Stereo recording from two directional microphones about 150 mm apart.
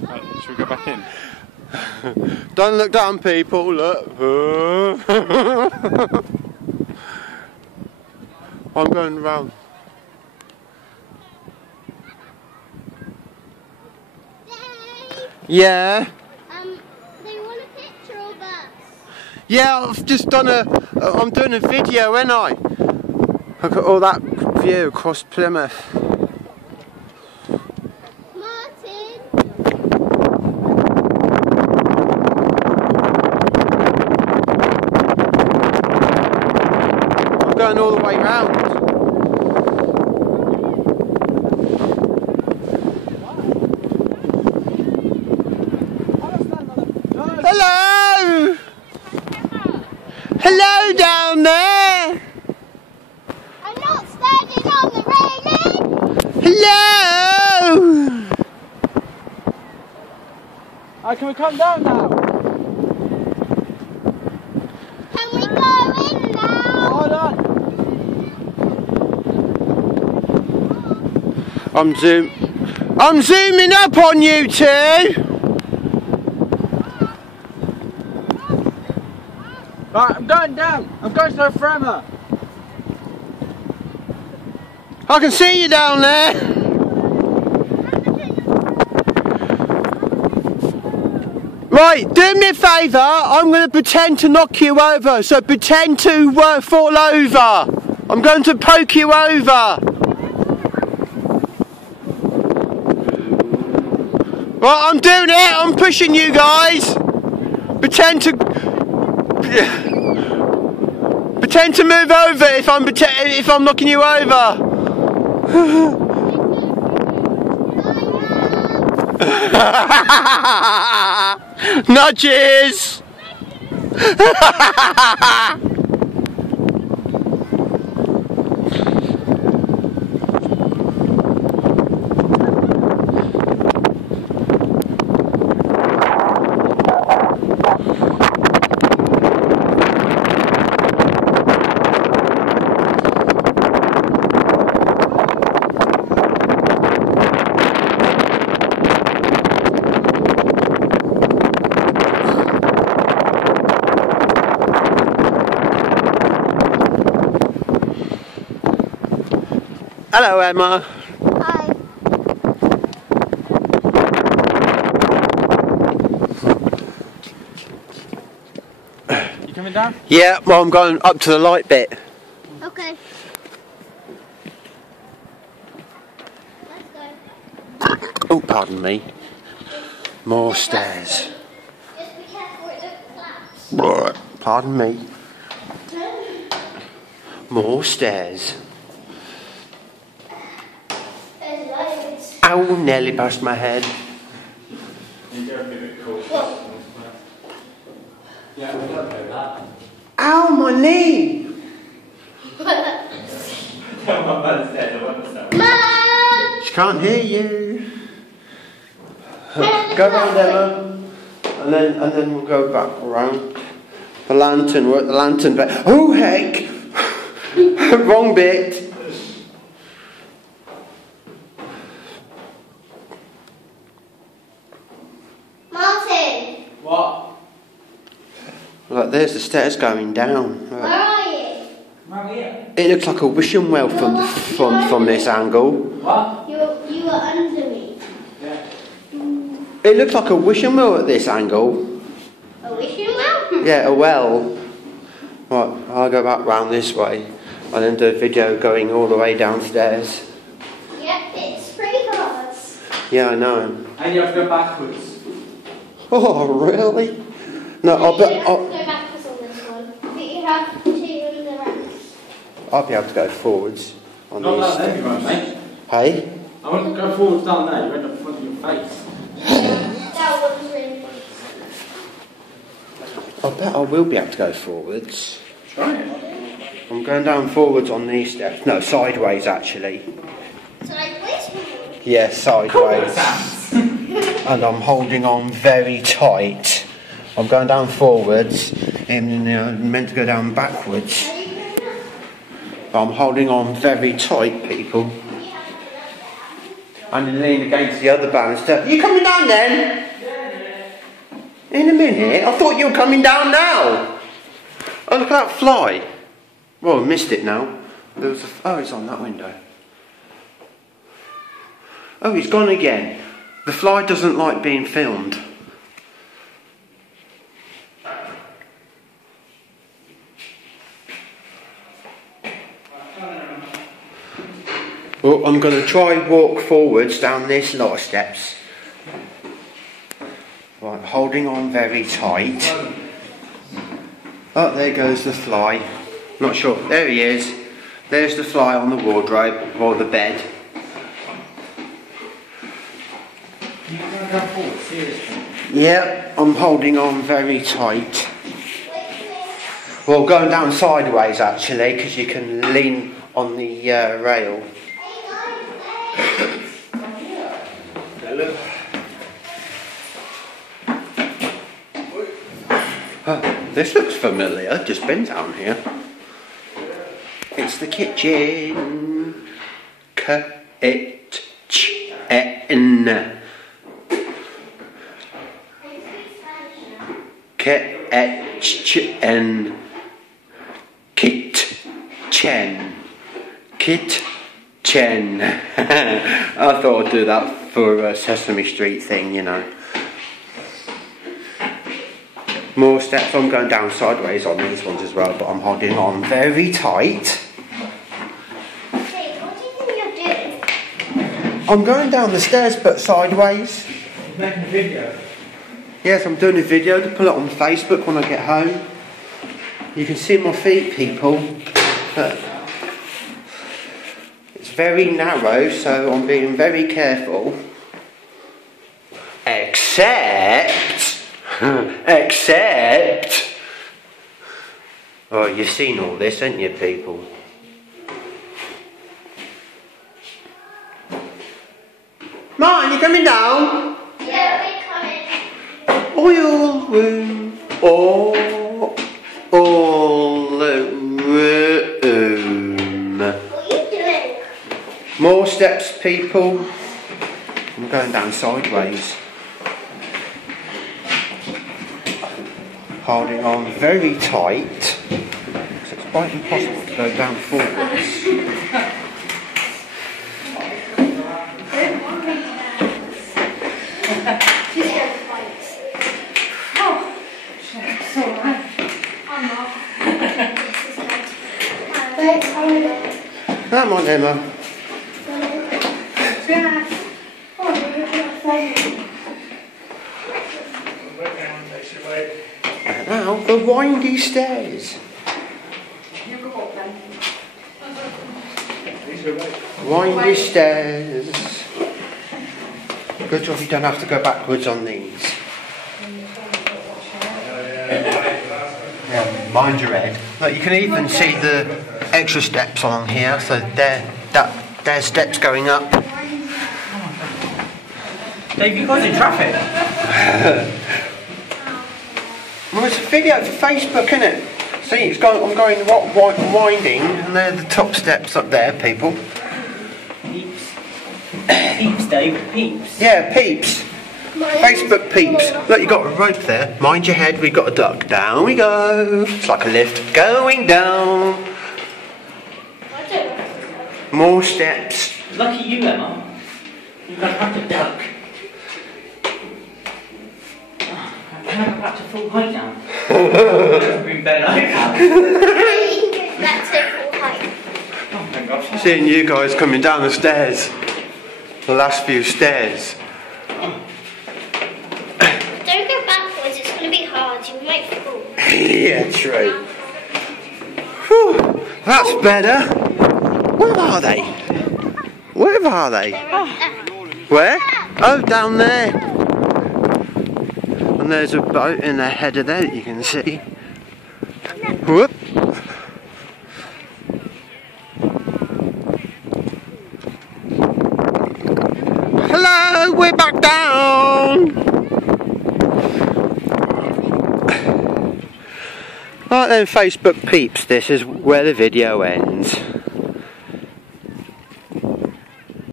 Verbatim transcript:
Right, should we go back in? Don't look down, people, look. I'm going round. Yeah? Um, they want a picture of us. Yeah, I've just done a, I'm doing a video, ain't I? Look at all that view across Plymouth. Martin! I'm going all the way round. Hello! Hello down there! I'm not standing on the railing! Hello! Oh, can we come down now? Can we go in now? Hold on! I'm zoom. I'm zooming up on you two! Right, I'm going down. I'm going to the Fremmer. I can see you down there. Right, do me a favour. I'm going to pretend to knock you over. So pretend to uh, fall over. I'm going to poke you over. Right, I'm doing it. I'm pushing you guys. Pretend to. Pretend to move over if I'm if I'm knocking you over. Nudges. Hello, Emma. Hi. You coming down? Yeah, well, I'm going up to the light bit. Okay. Oh, pardon me. More stairs. Just be careful it doesn't collapse. Pardon me. More stairs. There's loads. Ow, nearly past my head. You go a bit cautious. Yeah, we don't know that. Ow, my knee! She can't hear you. Go round, Emma, and then and then we'll go back around. The lantern, we're at the lantern bit. Oh heck! Wrong bit. Martin. What? Look, there's the stairs going down. Right. Where are you? I'm here. It looks like a wishing well from the, from from this angle. What? You you were under me. Yeah. Mm. It looks like a wishing well at this angle. A wishing well? Yeah, a well. Right, I'll go back round this way and then do a video going all the way downstairs. Yeah, it's three cars. Yeah, I know. And you have to go backwards. Oh, really? No, no I'll be. You have I'll, to go backwards on this one, but you have to on the ramps. I'll be able to go forwards on Not these. Not down there, you won't, mate. Hey? I want to go forwards down there. You end up in front of your face. Yeah, that one's really nice. I bet I will be able to go forwards. Try it. I'm going down forwards on these steps. No, sideways actually. Sideways? Yeah, sideways. And I'm holding on very tight. I'm going down forwards, and you know, I'm meant to go down backwards. But I'm holding on very tight, people. And lean against the other banister. Are you coming down then? In a minute? I thought you were coming down now. Oh, look at that fly. Well, I missed it now. There was a, oh, it's on that window. Oh, he's gone again. The fly doesn't like being filmed. Well, I'm going to try walk forwards down this lot of steps. Right, holding on very tight. Oh, there goes the fly. Not sure. There he is. There's the fly on the wardrobe or the bed. You can't go forward, seriously. Yep, I'm holding on very tight. Well, going down sideways actually, because you can lean on the uh, rail. Hello. Oh, this looks familiar. I've just been down here. It's the kitchen. K-it-ch-en. K-et-ch-en. Kit-chen. Kit-chen. I thought I'd do that for a Sesame Street thing, you know. More steps. I'm going down sideways on these ones as well, but I'm holding on very tight. Hey, what do you think you're doing? I'm going down the stairs but sideways. You're making a video? Yes, I'm doing a video to put it on Facebook when I get home. You can see my feet, people. But it's very narrow, so I'm being very careful. Except... Except... Oh, you've seen all this, haven't you, people? Martin, you coming down? Yeah, we're coming. Oil room. Oh, all room. What are you doing? More steps, people. I'm going down sideways. Holding on very tight, so it's quite impossible to go down forwards. Oh, it's alright. I'm not. Come on, Emma. Now, the windy stairs. Windy stairs. Good job you don't have to go backwards on these. Yeah, mind your head. Look, you can even see the extra steps on here. So there, that, there's steps going up. Dave, you guys in traffic? Well, it's a video for Facebook, isn't it? See, it's going, I'm going winding, and there are the top steps up there, people. Peeps. Peeps, Dave, peeps. Yeah, peeps. Facebook peeps. Look, you've got a rope there. Mind your head, we've got a duck. Down we go. It's like a lift. Going down. More steps. Lucky you, Emma. You're going to have to duck. Can I go back to full height now? That would be better. Back to full height. Oh my gosh. Seeing you guys coming down the stairs. The last few stairs. Don't go backwards, it's going to be hard. You might fall. Yeah, true. Whew, that's better. Where are they? Where are they? Oh. Where? Oh, down there. And there's a boat in the header there that you can see. Whoop. Hello, we're back down. Right then, Facebook peeps, this is where the video ends.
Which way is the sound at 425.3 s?
10° right (ahead or behind).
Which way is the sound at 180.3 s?
35° right (ahead or behind).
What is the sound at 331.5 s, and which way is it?
Speech, 15° right (ahead or behind).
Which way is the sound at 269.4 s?
25° right (ahead or behind).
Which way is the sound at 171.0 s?
5° left (ahead or behind).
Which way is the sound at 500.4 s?
10° right (ahead or behind).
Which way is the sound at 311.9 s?
10° right (ahead or behind).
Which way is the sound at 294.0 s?
35° right (ahead or behind).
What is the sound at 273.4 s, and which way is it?
Speech, 25° right (ahead or behind).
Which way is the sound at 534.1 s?
15° right (ahead or behind).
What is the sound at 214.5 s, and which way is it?
A man's voice, 15° right (ahead or behind).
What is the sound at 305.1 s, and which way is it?
A man's voice, 5° right (ahead or behind).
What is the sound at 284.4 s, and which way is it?
A man's voice, 25° right (ahead or behind).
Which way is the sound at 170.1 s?
Centre (ahead or behind).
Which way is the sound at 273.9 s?
40° right (ahead or behind).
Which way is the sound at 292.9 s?
5° right (ahead or behind).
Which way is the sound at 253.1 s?
15° right (ahead or behind).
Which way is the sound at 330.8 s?
10° right (ahead or behind).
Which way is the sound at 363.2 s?
5° right (ahead or behind).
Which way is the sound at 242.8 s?
5° left (ahead or behind).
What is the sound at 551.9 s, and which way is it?
A man's voice, centre (ahead or behind).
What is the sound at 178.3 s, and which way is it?
Speech, 35° right (ahead or behind).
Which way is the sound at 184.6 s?
25° right (ahead or behind).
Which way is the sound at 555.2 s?
10° left (ahead or behind).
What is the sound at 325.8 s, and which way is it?
Speech, 20° right (ahead or behind).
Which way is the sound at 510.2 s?
5° right (ahead or behind).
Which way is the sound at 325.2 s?
40° right (ahead or behind).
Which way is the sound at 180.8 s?
20° right (ahead or behind).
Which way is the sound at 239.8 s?
10° left (ahead or behind).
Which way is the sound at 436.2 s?
5° right (ahead or behind).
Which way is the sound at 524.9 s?
25° right (ahead or behind).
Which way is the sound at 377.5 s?
5° right (ahead or behind).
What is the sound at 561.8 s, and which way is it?
A man's voice, 5° right (ahead or behind).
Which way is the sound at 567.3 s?
15° right (ahead or behind).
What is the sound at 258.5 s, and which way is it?
A woman's voice, 40° right (ahead or behind).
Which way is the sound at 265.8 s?
30° right (ahead or behind).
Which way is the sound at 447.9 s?
15° right (ahead or behind).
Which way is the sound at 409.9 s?
5° right (ahead or behind).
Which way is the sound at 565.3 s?
20° right (ahead or behind).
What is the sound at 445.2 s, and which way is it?
Speech, 5° right (ahead or behind).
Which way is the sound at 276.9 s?
10° right (ahead or behind).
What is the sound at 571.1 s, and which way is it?
A man's voice, centre (ahead or behind).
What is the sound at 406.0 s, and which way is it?
A man's voice, 5° right (ahead or behind).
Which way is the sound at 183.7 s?
5° right (ahead or behind).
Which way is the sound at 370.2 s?
5° right (ahead or behind).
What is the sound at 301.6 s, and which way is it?
A man's voice, 15° right (ahead or behind).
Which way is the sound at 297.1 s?
15° right (ahead or behind).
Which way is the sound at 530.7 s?
10° left (ahead or behind).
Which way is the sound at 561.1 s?
15° right (ahead or behind).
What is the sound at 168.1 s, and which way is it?
Walk, 55° left (ahead or behind).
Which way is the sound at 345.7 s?
20° right (ahead or behind).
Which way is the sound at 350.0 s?
5° right (ahead or behind).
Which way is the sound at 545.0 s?
10° right (ahead or behind).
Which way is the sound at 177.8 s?
25° right (ahead or behind).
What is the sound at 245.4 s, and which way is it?
A man's voice, 15° right (ahead or behind).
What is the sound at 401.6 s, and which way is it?
Speech, 15° right (ahead or behind).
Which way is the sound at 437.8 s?
10° right (ahead or behind).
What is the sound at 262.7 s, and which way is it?
A man's voice, 20° right (ahead or behind).